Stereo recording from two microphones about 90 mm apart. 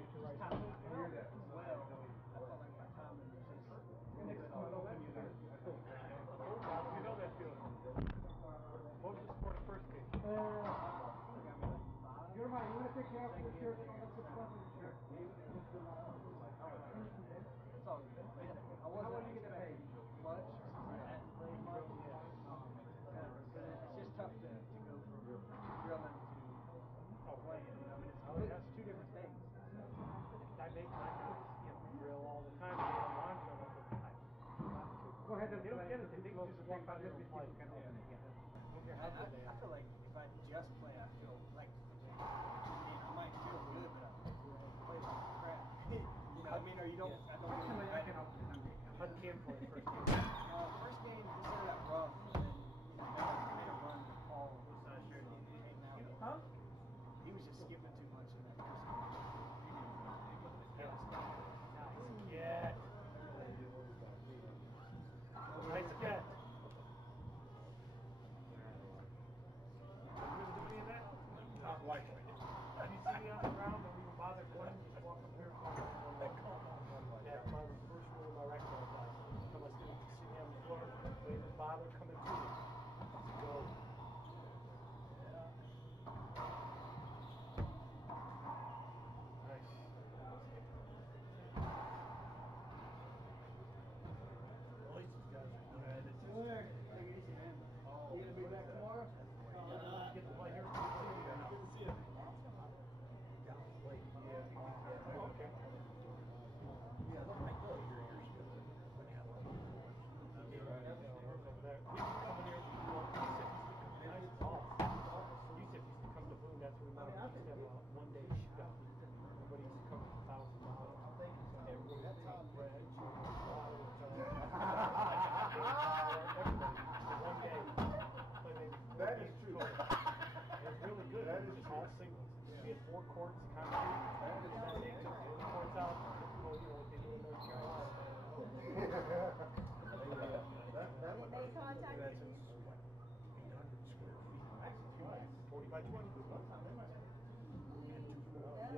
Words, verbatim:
Right. Time as well. I felt like my time was just next to open you there. You know that feeling. What was the score the first game? Uh, you're right. You want to take care of the shirt. That's the front of the shirt. It's all good. I wasn't going to get paid much since I hadn't played much. But it's just tough to, to go from drilling to playing. You know, I mean, it's, that's two different things. I make my guys, you know, drill all the time. They don't want to know. Go ahead and they don't get it. They think just walk by there and play. I, I, I feel like if I just play, I feel like I might feel good, but I play like crap. You know what I mean? Or you don't. Yeah. I don't really. I can help you. How did Cam play first game? Uh, first game, he started out rough, and then you know, he made a run all side shirt. He came out. Huh? He was just skipping too much in that first game. Nice get. Nice get. Not likely. Did you see me on the ground and we even bother going? Just walk up here and walk up. Yeah, my first rule of my record class. I was going to be sitting on the floor, don't even bother coming to me. To go. Nice. Well, these guys are good. It's take it easy, man. Oh, you going to be back tomorrow? Uh, get to play here. Good to see you. Yeah. Oh, okay. Yeah, look like that. You're here. Over there. We used to come in here and you used to talk. You said you used to come to Boone. That's where we met. We used to have a one-day shootout. Everybody used to come to a thousand dollars. Everybody would take bread, water, one day. That is true. It's really good. That is all singles. Yeah. We had four courts, kind of. That is that they took the courts out. Well, you know what they do in North Carolina. that, that they made contact. That's eight hundred square feet. Actually, forty by twenty. We had two floors.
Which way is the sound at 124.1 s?
35° right (ahead or behind).